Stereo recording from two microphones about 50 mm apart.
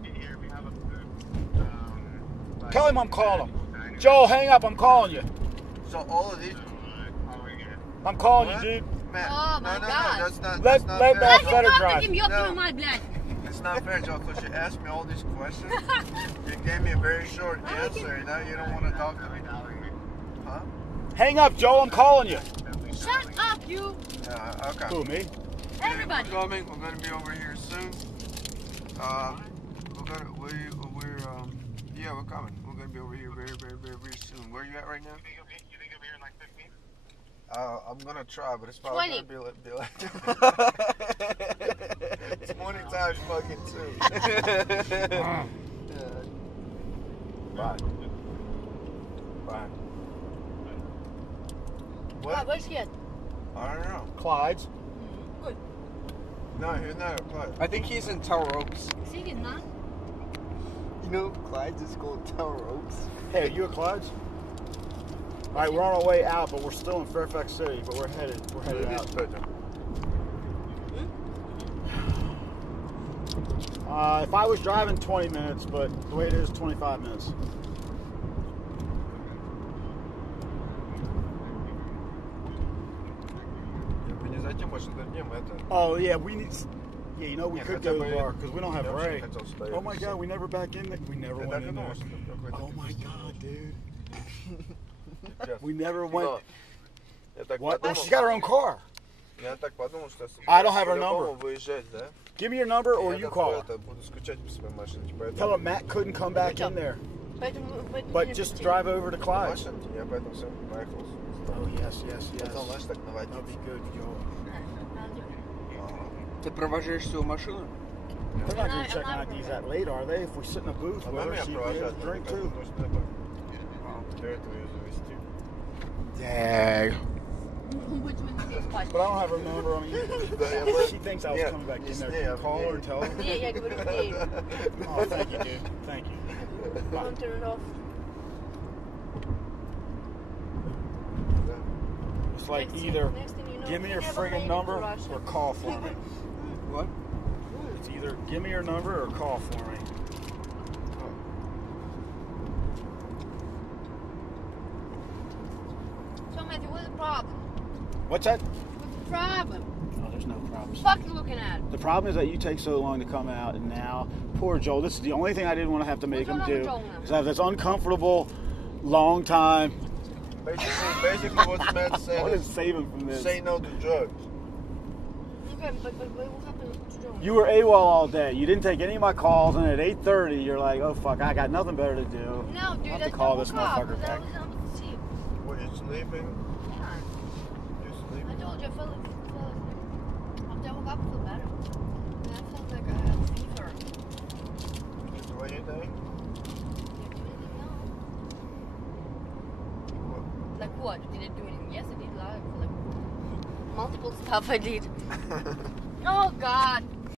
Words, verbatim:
Here we have a group, um, tell him I'm calling. Joe, hang up, I'm calling you. So all of these... I'm calling what? you, dude. Man, oh my no, no, God. No, that's not, that's let, not let fair. Let him talk to him, you're no. my blood. It's not fair, Joe, because you asked me all these questions. You gave me a very short answer, and now you don't want to talk to me. Huh? Hang up, Joe, I'm calling you. Shut up, you. Yeah, okay. Who, me? Everybody. We're coming. We're going to be over here soon. Uh, we're going to, we, we're, um, yeah, we're coming. We're going to be over here very, very, very, very soon. Where are you at right now? You think you'll be, you think you'll be here in like fifteen? Uh, I'm gonna try, but it's probably twenty. Gonna be like, be like twenty times fucking two. Yeah. Bye. Bye. What? Oh, where's he at? I don't know. Clyde's. Mm-hmm. Good. No, he's not at Clyde. I think he's in Tower Oaks. I think he's not. You know, Clyde's is called Tower Oaks. Hey, are you at Clyde's? All right, we're on our way out, but we're still in Fairfax City. But we're headed, we're headed out. Uh, if I was driving, twenty minutes, but the way it is, twenty-five minutes. Oh yeah, we need. Yeah, you know we could go to the bar because we don't have Ray. Oh my God, we never back in. The, we never went in there. Oh my God, dude. We never went. What? Oh, she's got her own car. I don't have her number. Give me your number or you call her. Tell her Matt couldn't come back in there. But just drive over to Clyde's. Oh, yes, yes, yes. That'll be good, Joe. Ты провожаешь свою машину? They're not going to check I Ds that late, are they? If we sit in a booth with her, she can have a drink too. Dang. But I don't have her number on you. She thinks I was coming back in there. Can you call her and tell her? Yeah, yeah, good idea. Oh, thank you, dude. Thank you. Don't turn it off. It's like either give me your friggin' number or call for me. What? It's either give me your number or call for me. So, Matthew, what's the problem? What's that? What's the problem? Oh, there's no problem. What the fuck are you looking at? The problem is that you take so long to come out, and now, poor Joel, this is the only thing I didn't want to have to make him do. Is have this uncomfortable, long time. Basically, basically what's Matt saying I want to save him from this. Say no to drugs. Okay, but, but, but what happened to Joel? You were AWOL all day. You didn't take any of my calls, and at eight thirty, you're like, oh, fuck, I got nothing better to do. No, dude, I have to call this motherfucker back. Were you sleeping? Yeah. You sleeping? I told you, I felt like, after I woke up, I feel better. And I felt like I had a fever. Is the way you think? Like what? Did I do anything? Yes, I did live. Like multiple stuff I did. Oh God.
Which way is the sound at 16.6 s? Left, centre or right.
Centre.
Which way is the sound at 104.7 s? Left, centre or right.
Centre.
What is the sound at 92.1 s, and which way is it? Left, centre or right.
Music, right.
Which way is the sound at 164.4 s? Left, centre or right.
Right.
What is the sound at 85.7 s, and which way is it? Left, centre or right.
Speech, right.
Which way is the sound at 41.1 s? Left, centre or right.
Left.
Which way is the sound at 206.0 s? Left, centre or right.
Centre.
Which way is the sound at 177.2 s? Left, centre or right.
Right.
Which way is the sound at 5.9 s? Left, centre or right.
Left.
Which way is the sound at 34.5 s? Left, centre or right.
Left.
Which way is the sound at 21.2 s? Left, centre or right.
Right.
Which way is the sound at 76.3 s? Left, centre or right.
Right.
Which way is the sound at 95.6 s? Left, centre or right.
Right.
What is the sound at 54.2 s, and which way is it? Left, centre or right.
Speech, right.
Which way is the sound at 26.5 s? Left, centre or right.
Left.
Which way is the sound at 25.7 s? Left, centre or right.
Centre.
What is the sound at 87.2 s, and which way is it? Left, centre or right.
Speech, right.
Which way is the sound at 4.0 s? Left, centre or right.
Right.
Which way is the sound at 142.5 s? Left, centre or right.
Right.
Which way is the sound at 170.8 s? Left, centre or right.
Right.